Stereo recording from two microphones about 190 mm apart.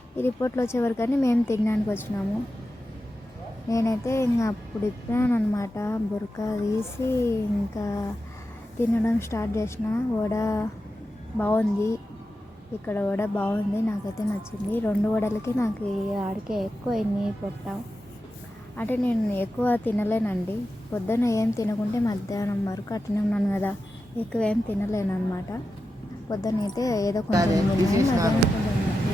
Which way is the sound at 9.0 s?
15° left (ahead or behind).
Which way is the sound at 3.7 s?
15° left (ahead or behind).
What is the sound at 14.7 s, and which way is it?
A woman's voice, 10° left (ahead or behind).